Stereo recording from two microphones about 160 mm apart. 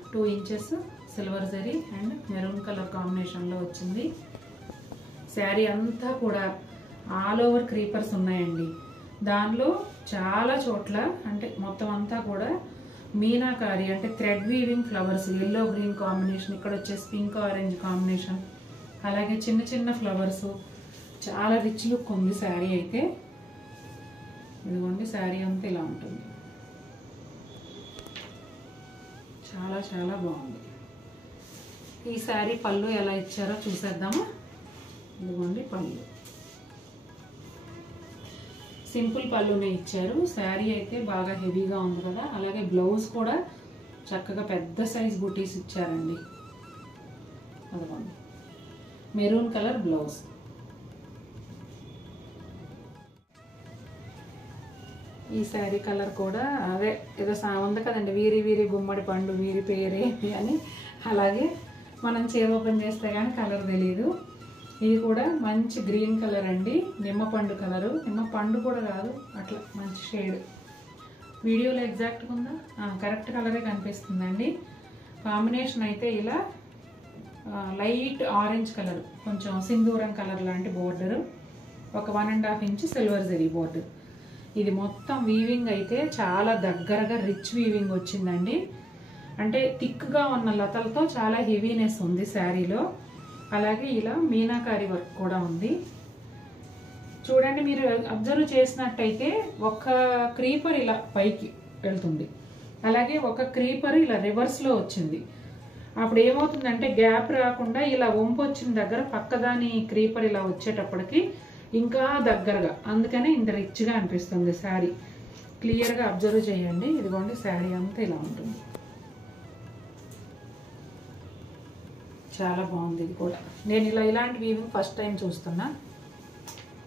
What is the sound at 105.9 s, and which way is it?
A woman's voice, 15° left (ahead or behind).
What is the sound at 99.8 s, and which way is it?
A woman's voice, 30° left (ahead or behind).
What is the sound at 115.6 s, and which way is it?
A woman's voice, 20° left (ahead or behind).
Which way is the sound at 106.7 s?
5° left (ahead or behind).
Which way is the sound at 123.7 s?
25° left (ahead or behind).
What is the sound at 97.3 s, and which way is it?
A woman's voice, 15° left (ahead or behind).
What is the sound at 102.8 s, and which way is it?
A woman's voice, 25° left (ahead or behind).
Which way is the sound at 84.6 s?
5° right (ahead or behind).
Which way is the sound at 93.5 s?
10° left (ahead or behind).